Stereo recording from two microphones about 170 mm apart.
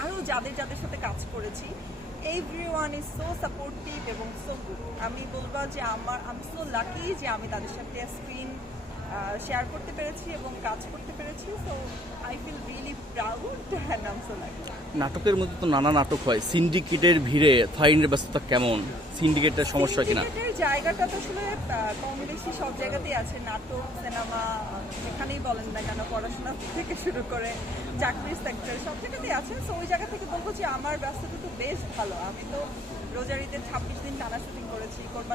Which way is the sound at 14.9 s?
25° right (ahead or behind).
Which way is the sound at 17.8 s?
30° right (ahead or behind).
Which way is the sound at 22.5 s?
15° right (ahead or behind).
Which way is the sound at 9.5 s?
10° right (ahead or behind).